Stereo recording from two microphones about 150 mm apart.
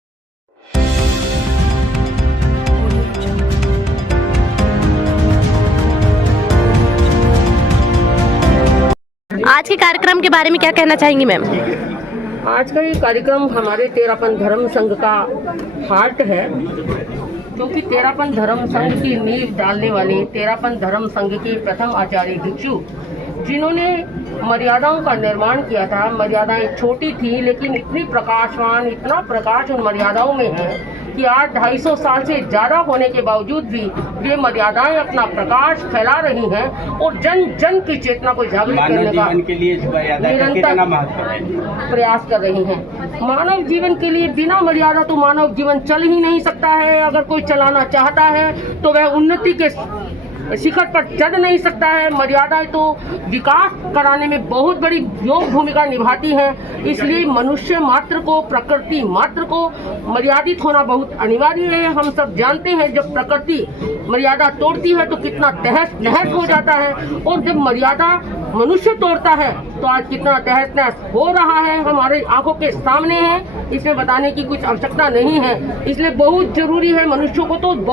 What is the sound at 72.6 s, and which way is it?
A woman's voice, 15° right (ahead or behind).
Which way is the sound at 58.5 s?
45° right (ahead or behind).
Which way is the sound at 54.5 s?
45° right (ahead or behind).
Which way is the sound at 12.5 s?
40° right (ahead or behind).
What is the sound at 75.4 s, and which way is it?
Speech, 50° right (ahead or behind).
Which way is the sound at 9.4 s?
5° right (ahead or behind).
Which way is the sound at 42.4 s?
45° right (ahead or behind).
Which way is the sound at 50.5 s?
20° right (ahead or behind).